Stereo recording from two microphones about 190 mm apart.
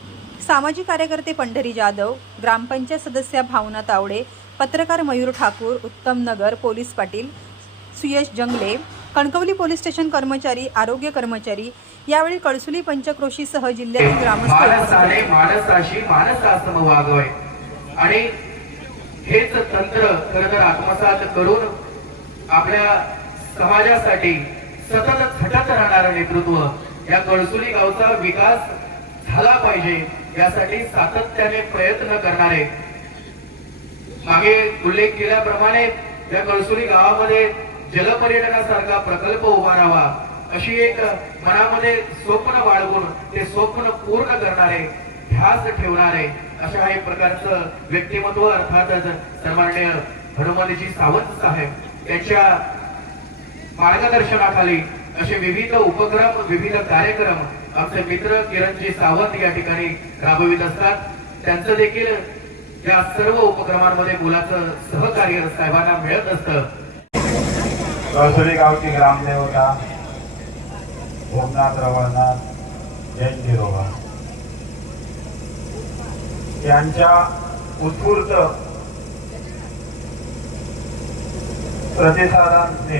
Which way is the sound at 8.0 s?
10° right (ahead or behind).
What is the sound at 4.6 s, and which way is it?
A woman's voice, 10° right (ahead or behind).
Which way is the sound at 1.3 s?
10° right (ahead or behind).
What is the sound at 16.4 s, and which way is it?
A man's voice, 50° left (ahead or behind).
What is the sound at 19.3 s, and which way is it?
A man's voice, 45° left (ahead or behind).